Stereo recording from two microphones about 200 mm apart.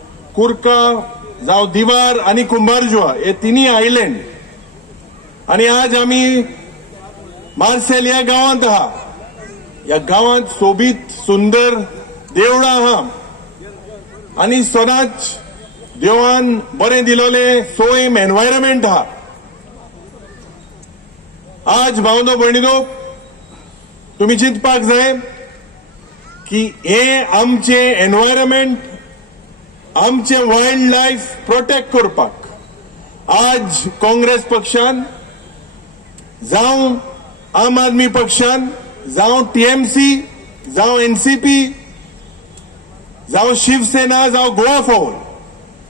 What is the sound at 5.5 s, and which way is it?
A man's voice, 40° left (ahead or behind).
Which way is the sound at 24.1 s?
40° left (ahead or behind).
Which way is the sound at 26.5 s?
40° left (ahead or behind).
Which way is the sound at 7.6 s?
40° left (ahead or behind).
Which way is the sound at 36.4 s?
40° left (ahead or behind).